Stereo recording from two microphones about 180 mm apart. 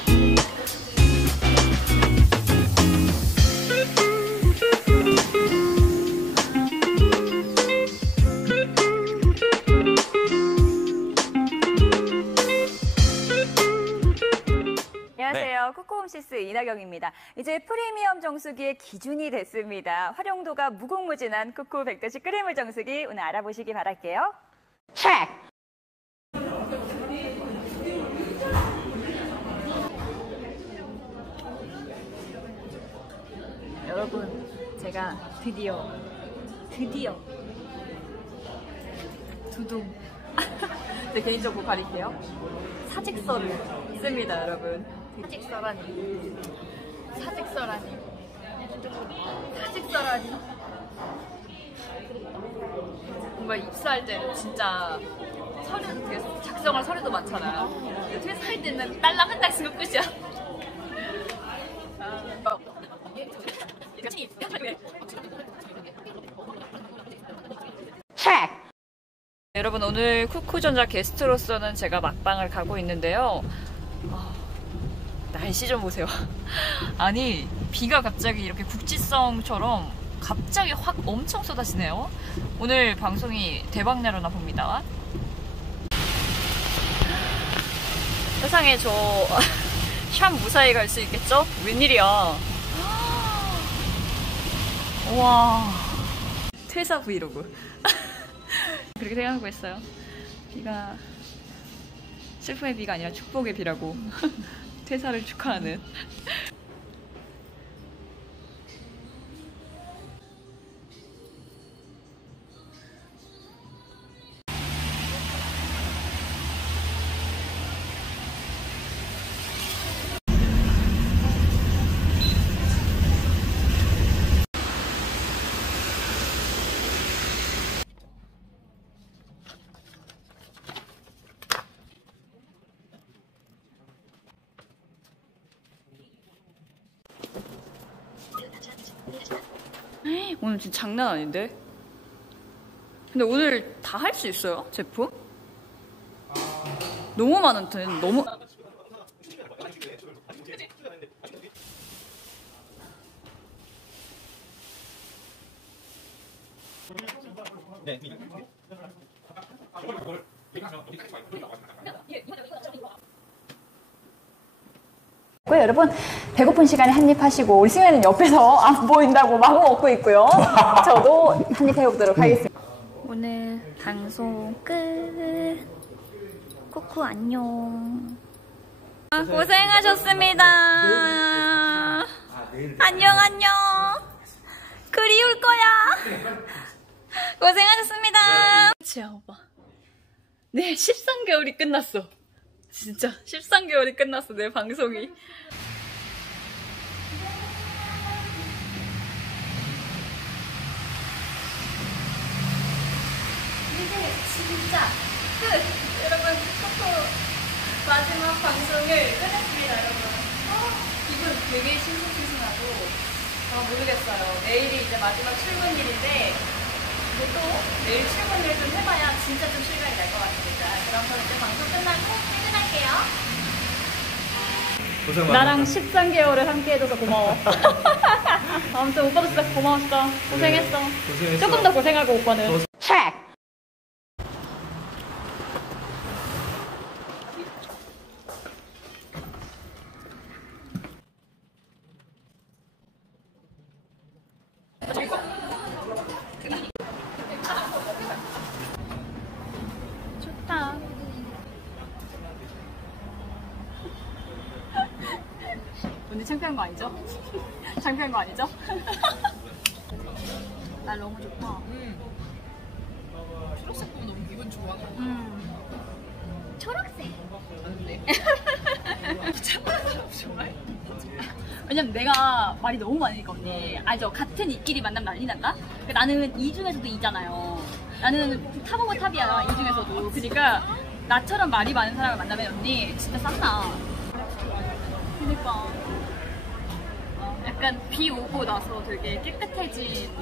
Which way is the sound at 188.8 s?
5° right (ahead or behind).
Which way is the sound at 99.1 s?
Centre (ahead or behind).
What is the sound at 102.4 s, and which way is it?
Speech, centre (ahead or behind).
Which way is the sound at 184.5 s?
15° left (ahead or behind).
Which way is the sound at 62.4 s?
Centre (ahead or behind).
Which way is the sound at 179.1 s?
10° left (ahead or behind).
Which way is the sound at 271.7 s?
10° left (ahead or behind).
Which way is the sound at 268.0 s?
5° left (ahead or behind).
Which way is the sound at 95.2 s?
5° left (ahead or behind).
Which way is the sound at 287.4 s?
10° left (ahead or behind).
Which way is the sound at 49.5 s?
10° left (ahead or behind).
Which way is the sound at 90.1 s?
5° left (ahead or behind).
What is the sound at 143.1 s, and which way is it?
Speech, 5° left (ahead or behind).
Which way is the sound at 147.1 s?
10° left (ahead or behind).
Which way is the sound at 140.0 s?
5° left (ahead or behind).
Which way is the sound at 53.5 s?
5° left (ahead or behind).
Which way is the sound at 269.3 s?
60° left (ahead or behind).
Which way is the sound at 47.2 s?
Centre (ahead or behind).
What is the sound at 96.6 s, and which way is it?
Chuckle, 10° left (ahead or behind).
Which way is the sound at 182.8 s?
10° left (ahead or behind).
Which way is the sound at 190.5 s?
Centre (ahead or behind).